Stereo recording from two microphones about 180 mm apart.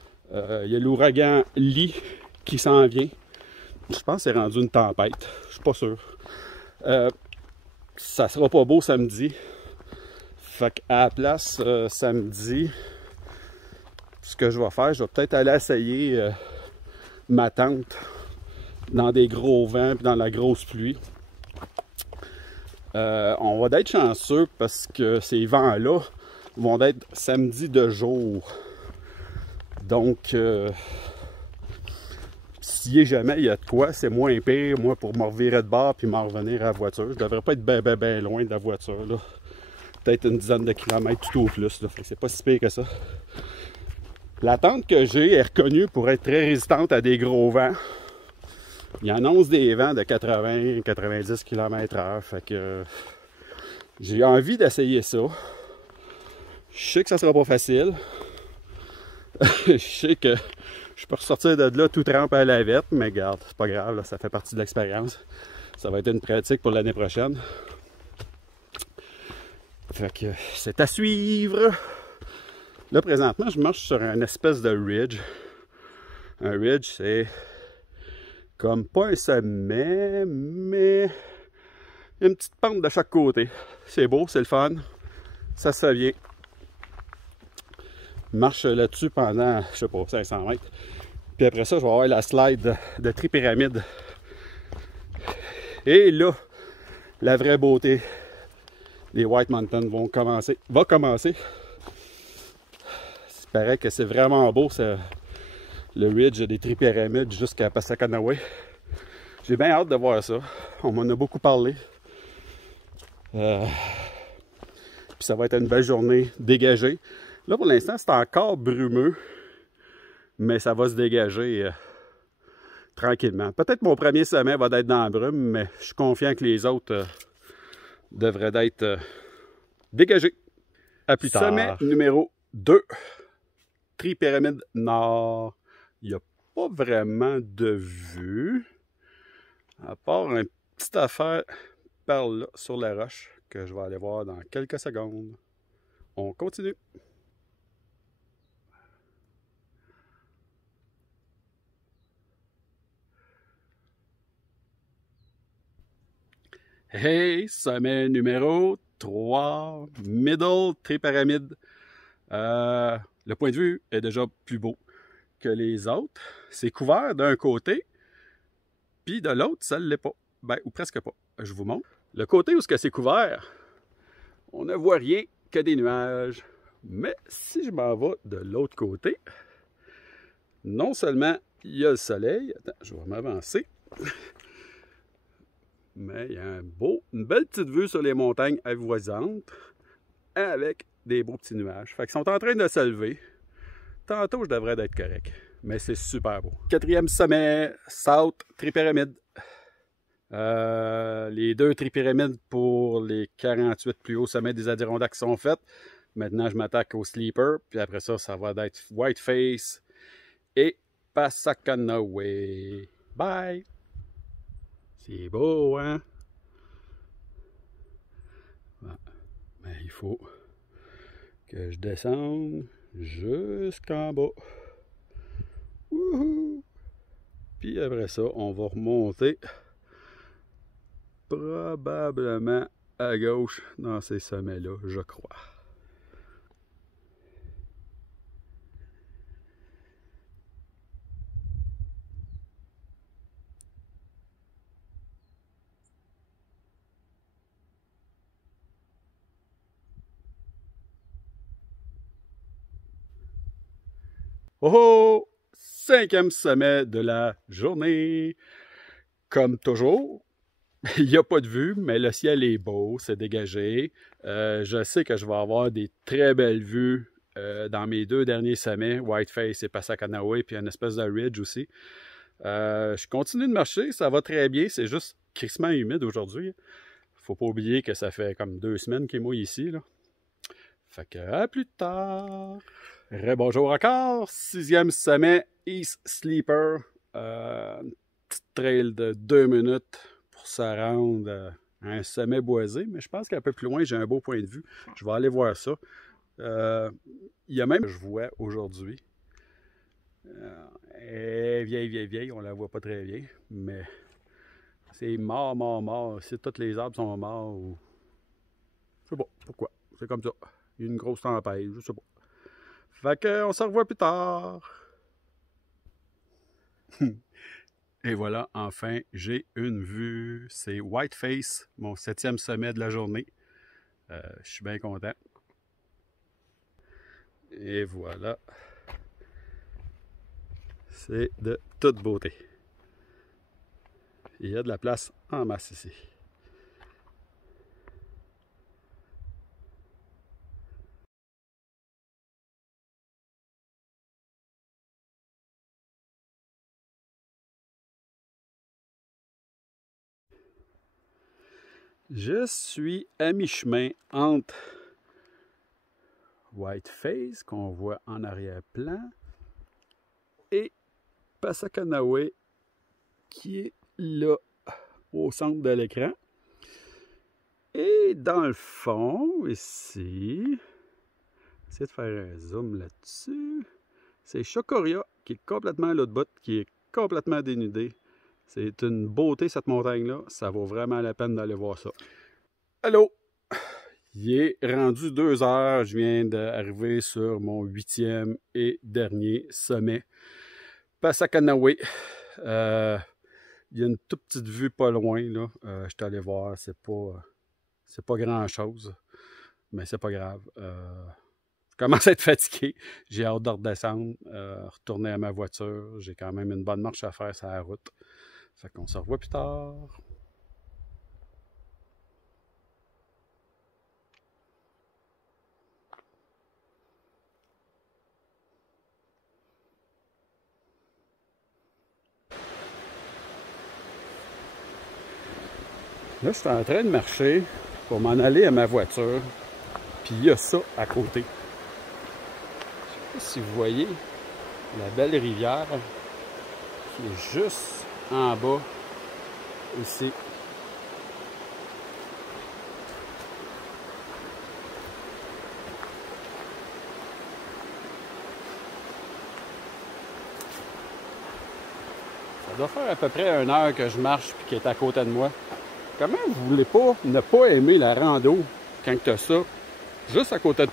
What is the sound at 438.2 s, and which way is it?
Speech, centre (ahead or behind).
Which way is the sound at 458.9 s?
5° left (ahead or behind).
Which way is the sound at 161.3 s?
Centre (ahead or behind).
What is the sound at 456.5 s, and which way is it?
Speech, 20° left (ahead or behind).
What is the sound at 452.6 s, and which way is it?
Speech, centre (ahead or behind).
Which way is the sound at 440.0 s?
15° left (ahead or behind).